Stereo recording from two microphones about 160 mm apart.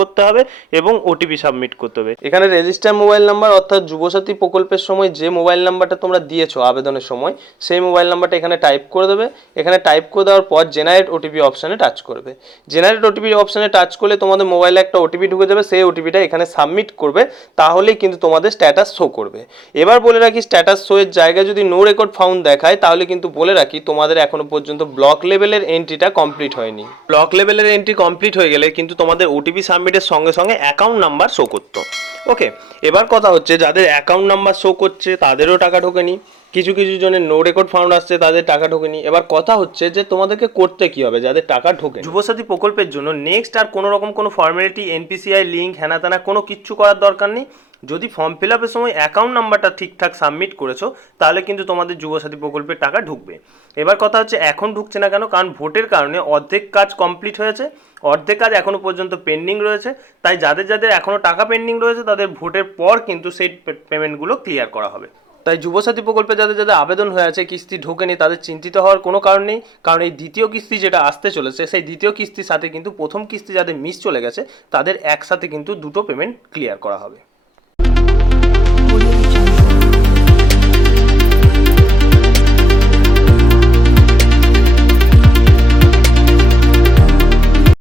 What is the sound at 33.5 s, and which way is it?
A man's voice, 50° right (ahead or behind).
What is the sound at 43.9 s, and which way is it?
A man's voice, 15° right (ahead or behind).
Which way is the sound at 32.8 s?
30° right (ahead or behind).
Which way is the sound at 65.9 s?
25° right (ahead or behind).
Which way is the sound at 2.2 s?
10° right (ahead or behind).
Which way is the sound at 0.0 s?
55° right (ahead or behind).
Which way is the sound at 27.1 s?
30° right (ahead or behind).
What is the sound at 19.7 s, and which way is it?
Speech, 5° right (ahead or behind).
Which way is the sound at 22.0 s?
Centre (ahead or behind).